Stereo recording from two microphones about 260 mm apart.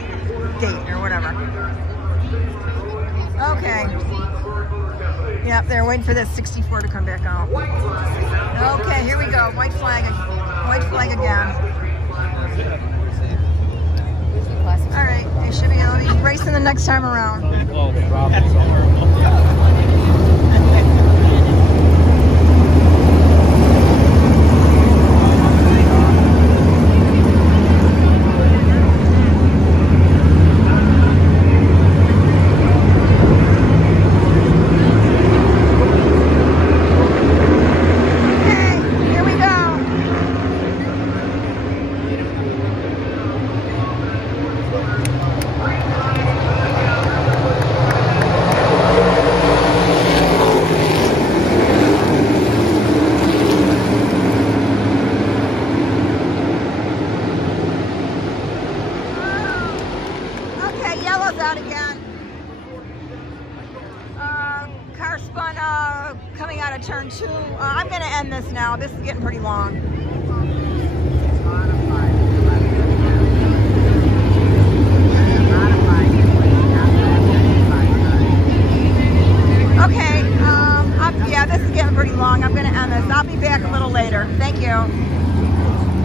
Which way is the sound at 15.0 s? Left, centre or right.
Centre.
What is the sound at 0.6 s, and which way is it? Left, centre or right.
Speech, centre.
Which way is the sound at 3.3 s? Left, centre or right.
Centre.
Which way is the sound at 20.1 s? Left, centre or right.
Centre.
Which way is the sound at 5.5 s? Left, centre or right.
Centre.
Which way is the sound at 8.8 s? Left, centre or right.
Centre.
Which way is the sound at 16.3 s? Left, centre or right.
Centre.